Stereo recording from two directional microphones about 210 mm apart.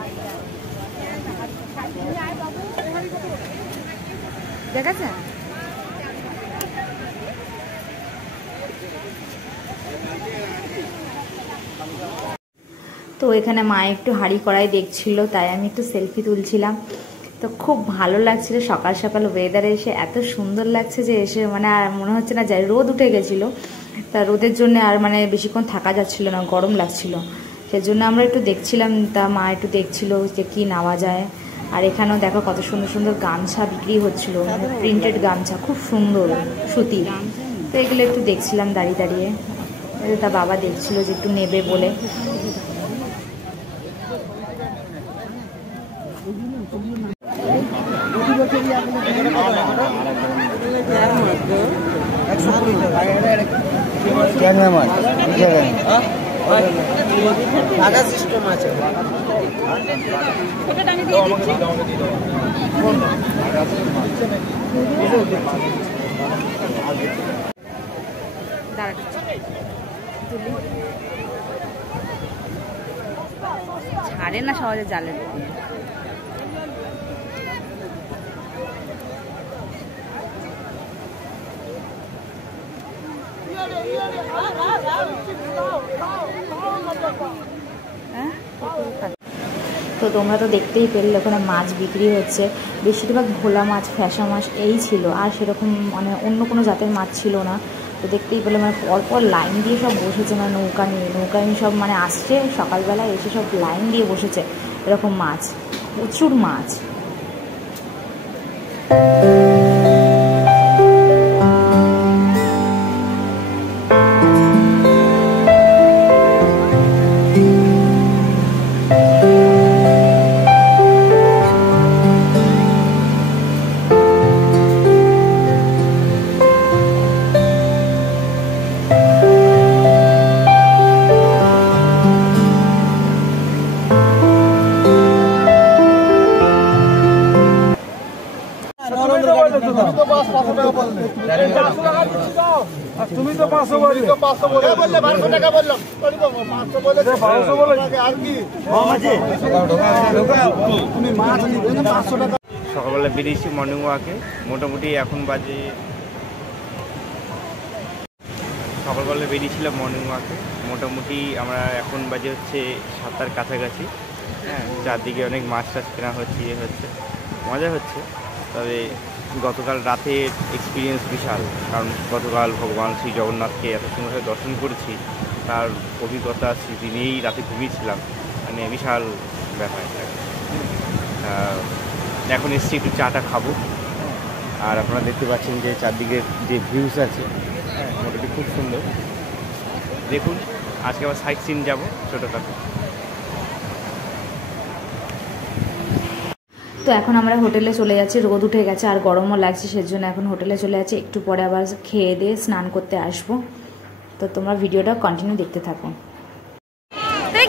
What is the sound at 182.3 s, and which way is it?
Speech, centre (ahead or behind).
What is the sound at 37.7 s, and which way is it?
A woman's voice, 15° left (ahead or behind).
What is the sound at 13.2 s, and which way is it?
A woman's voice, 15° left (ahead or behind).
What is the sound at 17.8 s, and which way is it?
A woman's voice, 15° left (ahead or behind).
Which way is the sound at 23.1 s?
10° left (ahead or behind).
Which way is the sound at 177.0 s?
5° right (ahead or behind).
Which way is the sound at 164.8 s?
Centre (ahead or behind).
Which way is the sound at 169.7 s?
Centre (ahead or behind).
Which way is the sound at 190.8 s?
5° left (ahead or behind).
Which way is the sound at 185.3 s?
20° right (ahead or behind).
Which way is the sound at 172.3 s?
5° right (ahead or behind).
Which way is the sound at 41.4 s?
15° left (ahead or behind).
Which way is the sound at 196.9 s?
15° left (ahead or behind).